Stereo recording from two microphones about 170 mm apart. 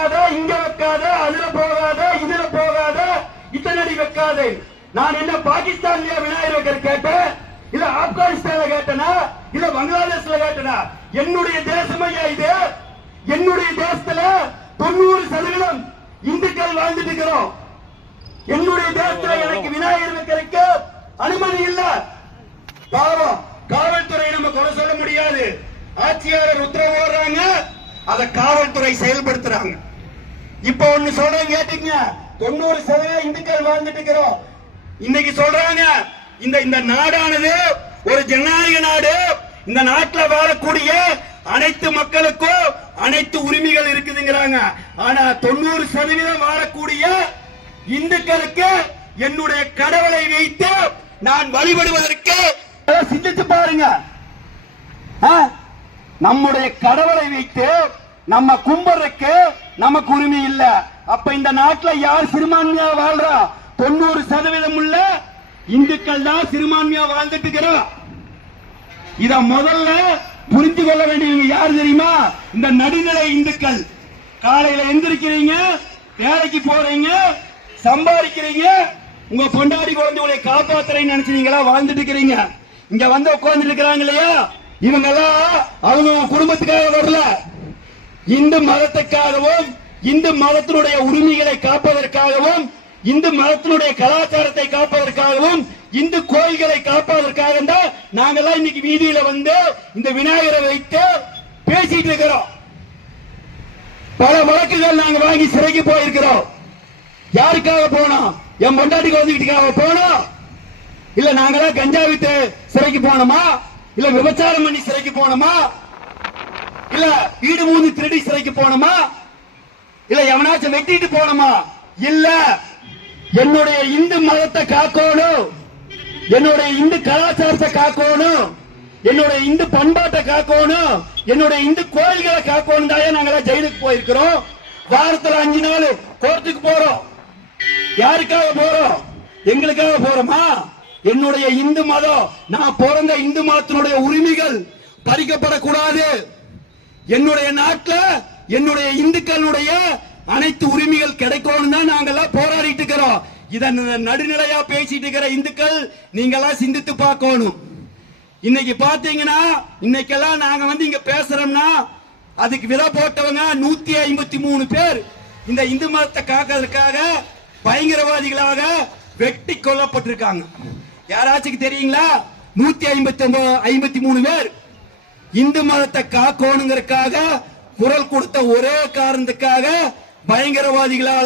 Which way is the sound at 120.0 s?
55° left (ahead or behind).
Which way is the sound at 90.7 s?
60° left (ahead or behind).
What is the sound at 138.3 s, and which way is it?
A man's voice, 55° left (ahead or behind).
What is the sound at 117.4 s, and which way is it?
A man's voice, 65° left (ahead or behind).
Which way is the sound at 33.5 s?
65° right (ahead or behind).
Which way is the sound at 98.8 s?
60° left (ahead or behind).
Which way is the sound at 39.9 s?
30° right (ahead or behind).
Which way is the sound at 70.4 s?
45° left (ahead or behind).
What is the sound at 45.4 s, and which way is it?
A man's voice, 90° right.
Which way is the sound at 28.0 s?
40° right (ahead or behind).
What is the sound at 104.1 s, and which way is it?
A man's voice, 65° left (ahead or behind).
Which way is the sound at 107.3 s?
60° left (ahead or behind).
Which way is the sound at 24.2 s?
90° right.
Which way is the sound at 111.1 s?
60° left (ahead or behind).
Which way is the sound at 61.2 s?
45° right (ahead or behind).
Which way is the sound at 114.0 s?
60° left (ahead or behind).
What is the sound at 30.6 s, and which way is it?
A man's voice, 50° right (ahead or behind).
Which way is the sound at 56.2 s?
45° right (ahead or behind).